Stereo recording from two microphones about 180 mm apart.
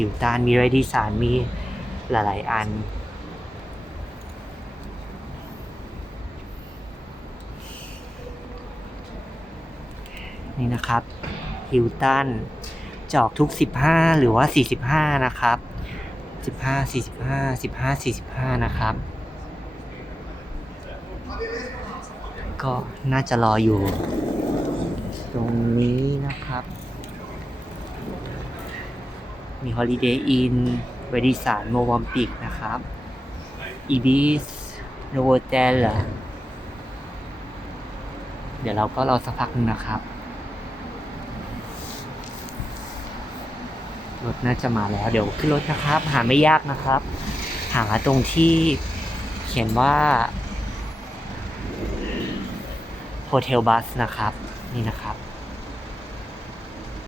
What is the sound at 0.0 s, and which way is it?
Speech, centre (ahead or behind).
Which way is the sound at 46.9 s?
15° left (ahead or behind).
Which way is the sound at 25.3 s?
20° right (ahead or behind).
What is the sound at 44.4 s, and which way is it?
Speech, 5° right (ahead or behind).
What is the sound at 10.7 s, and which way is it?
Speech, centre (ahead or behind).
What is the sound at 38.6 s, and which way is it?
Speech, 5° right (ahead or behind).